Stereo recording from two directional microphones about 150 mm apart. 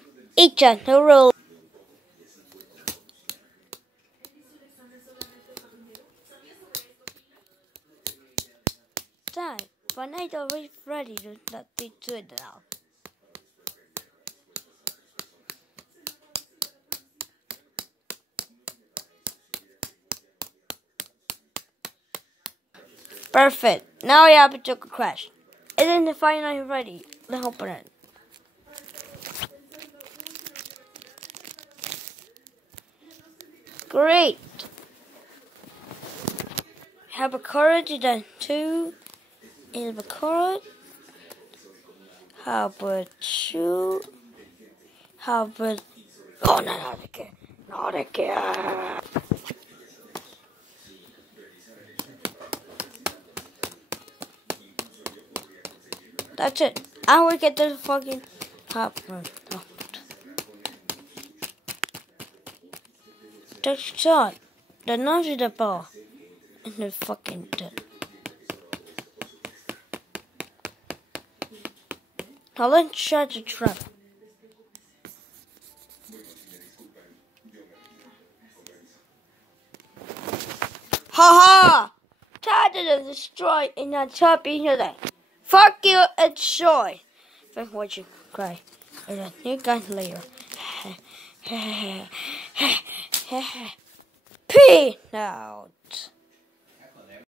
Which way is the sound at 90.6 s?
Centre (ahead or behind).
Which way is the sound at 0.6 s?
5° right (ahead or behind).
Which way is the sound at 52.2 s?
10° right (ahead or behind).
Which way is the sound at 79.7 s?
90° right.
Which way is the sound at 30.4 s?
45° right (ahead or behind).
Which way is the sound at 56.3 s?
Centre (ahead or behind).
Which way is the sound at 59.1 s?
15° left (ahead or behind).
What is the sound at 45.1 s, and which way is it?
Speech, 5° left (ahead or behind).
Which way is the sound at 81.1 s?
Centre (ahead or behind).